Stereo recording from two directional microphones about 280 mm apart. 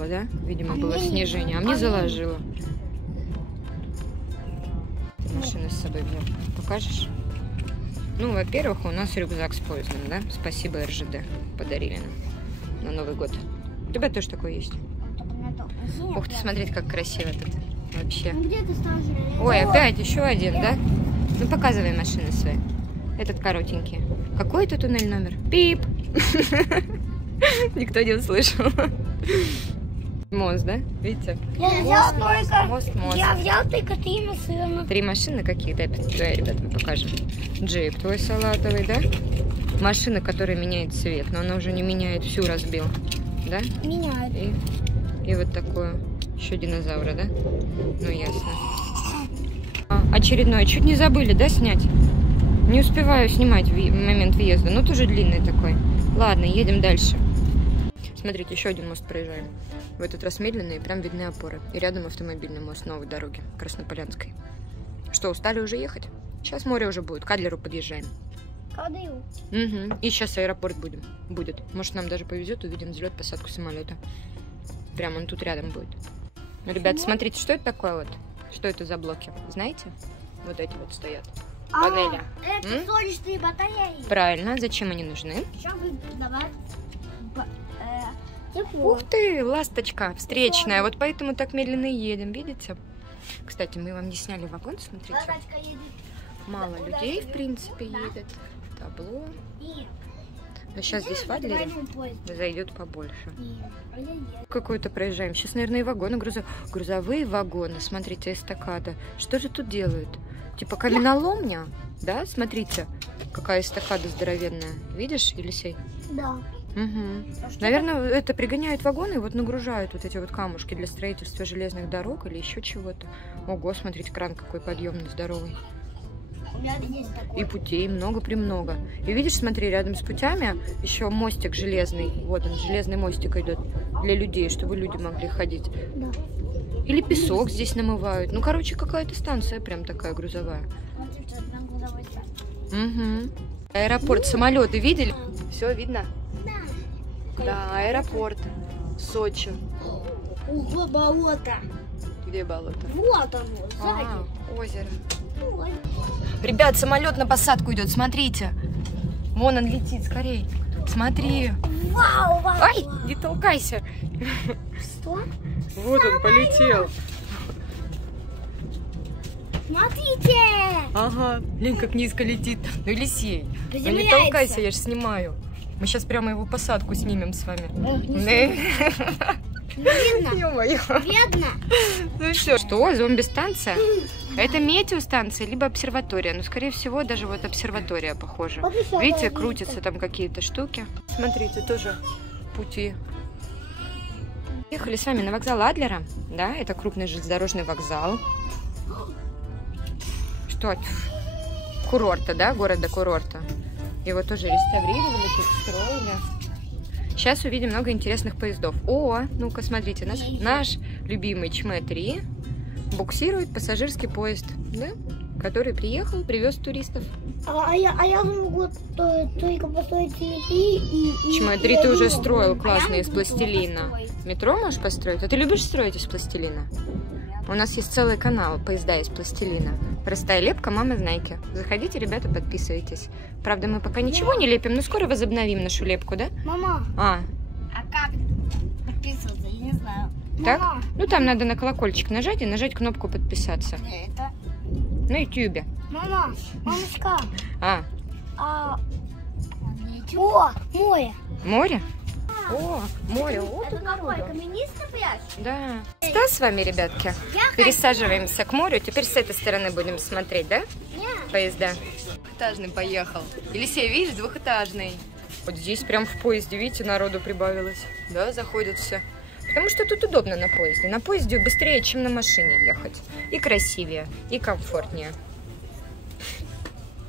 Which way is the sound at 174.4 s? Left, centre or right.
Centre.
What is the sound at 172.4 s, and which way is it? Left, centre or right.
Speech, centre.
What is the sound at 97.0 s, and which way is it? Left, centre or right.
Speech, centre.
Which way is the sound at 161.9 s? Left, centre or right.
Centre.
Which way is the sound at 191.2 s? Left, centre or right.
Centre.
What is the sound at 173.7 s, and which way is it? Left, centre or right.
A child's voice, left.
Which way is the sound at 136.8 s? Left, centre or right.
Centre.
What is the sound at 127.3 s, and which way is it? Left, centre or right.
A woman's voice, centre.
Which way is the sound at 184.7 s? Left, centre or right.
Centre.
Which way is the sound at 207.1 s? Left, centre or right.
Centre.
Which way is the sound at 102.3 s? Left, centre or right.
Centre.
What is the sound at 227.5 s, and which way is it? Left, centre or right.
Speech, centre.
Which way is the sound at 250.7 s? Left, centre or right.
Left.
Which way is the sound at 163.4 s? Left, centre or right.
Centre.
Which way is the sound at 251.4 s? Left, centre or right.
Centre.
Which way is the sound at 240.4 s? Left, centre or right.
Centre.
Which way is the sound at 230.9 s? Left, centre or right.
Centre.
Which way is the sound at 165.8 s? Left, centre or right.
Centre.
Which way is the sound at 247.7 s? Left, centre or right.
Centre.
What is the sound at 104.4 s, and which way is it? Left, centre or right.
Speech, centre.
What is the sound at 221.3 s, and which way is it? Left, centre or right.
A woman's voice, centre.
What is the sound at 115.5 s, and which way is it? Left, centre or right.
Speech, centre.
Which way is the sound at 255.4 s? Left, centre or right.
Centre.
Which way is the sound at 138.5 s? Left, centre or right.
Centre.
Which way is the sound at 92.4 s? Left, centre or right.
Centre.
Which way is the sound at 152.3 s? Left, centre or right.
Centre.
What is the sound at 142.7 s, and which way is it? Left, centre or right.
Speech, centre.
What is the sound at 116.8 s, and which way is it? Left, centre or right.
A woman's voice, centre.